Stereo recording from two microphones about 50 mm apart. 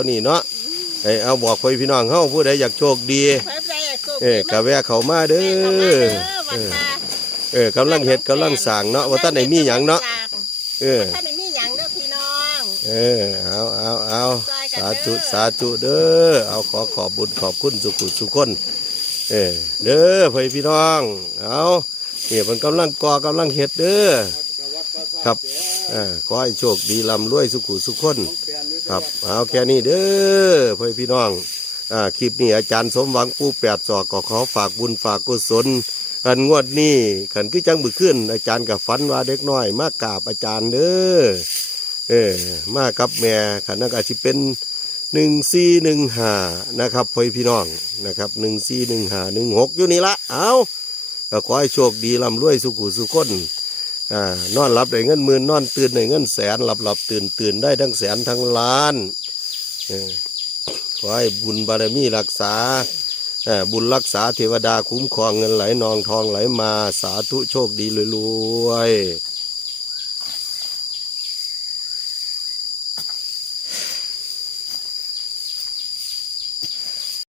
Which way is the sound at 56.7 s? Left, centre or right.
Centre.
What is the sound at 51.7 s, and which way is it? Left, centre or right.
Speech, left.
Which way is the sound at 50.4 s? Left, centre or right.
Centre.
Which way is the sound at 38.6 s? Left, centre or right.
Centre.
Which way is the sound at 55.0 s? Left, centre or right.
Centre.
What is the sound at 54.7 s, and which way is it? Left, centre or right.
Speech, left.